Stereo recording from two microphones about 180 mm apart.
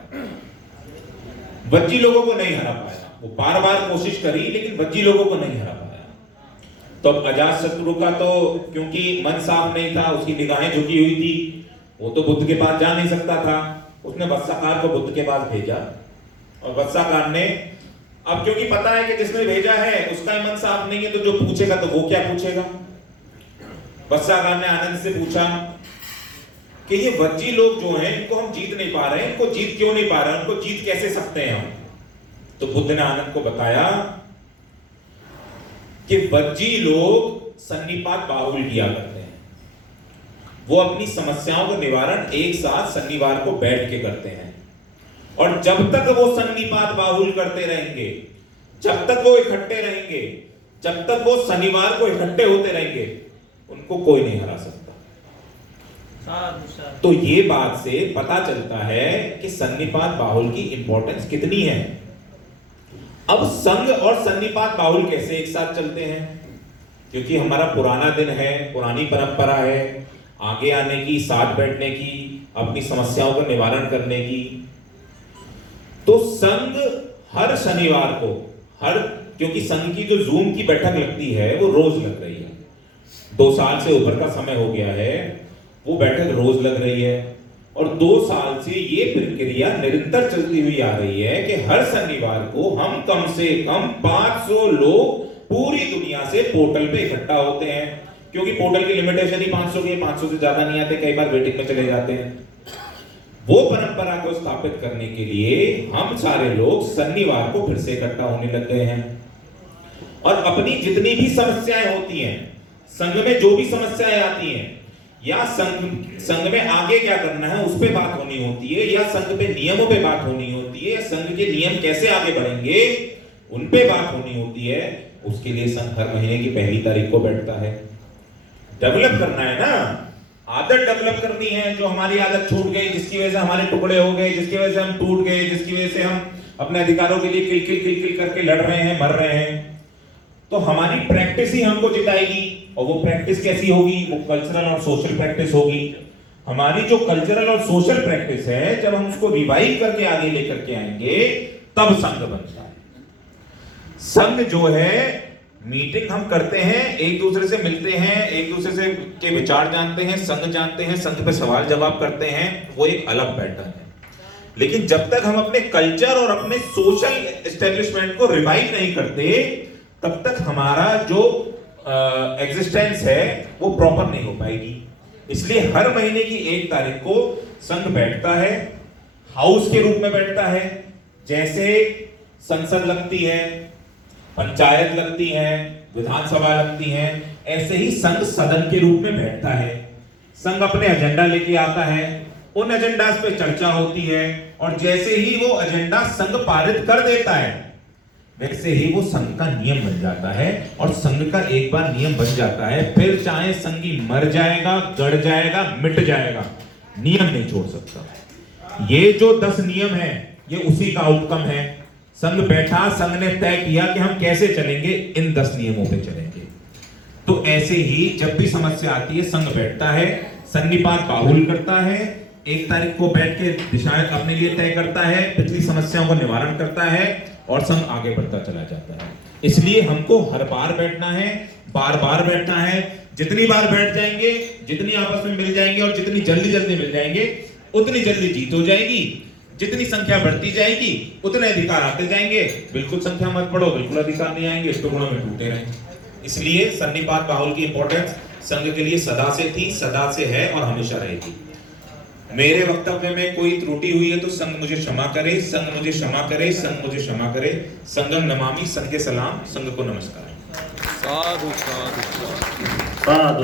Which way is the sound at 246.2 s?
45° right (ahead or behind).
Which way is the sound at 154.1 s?
20° left (ahead or behind).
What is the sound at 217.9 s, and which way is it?
A man's voice, 20° left (ahead or behind).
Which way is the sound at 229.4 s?
30° left (ahead or behind).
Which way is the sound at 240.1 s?
25° left (ahead or behind).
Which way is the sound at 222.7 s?
20° left (ahead or behind).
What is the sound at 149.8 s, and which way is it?
A man's voice, 30° left (ahead or behind).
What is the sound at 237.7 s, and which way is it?
A man's voice, 35° left (ahead or behind).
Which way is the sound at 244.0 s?
5° right (ahead or behind).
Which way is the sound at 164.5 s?
15° left (ahead or behind).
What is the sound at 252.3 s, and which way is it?
Speech, 55° right (ahead or behind).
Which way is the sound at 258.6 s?
20° right (ahead or behind).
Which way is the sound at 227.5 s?
20° left (ahead or behind).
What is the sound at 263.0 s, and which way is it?
Speech, 65° right (ahead or behind).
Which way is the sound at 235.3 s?
15° left (ahead or behind).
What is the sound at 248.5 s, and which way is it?
A man's voice, 45° right (ahead or behind).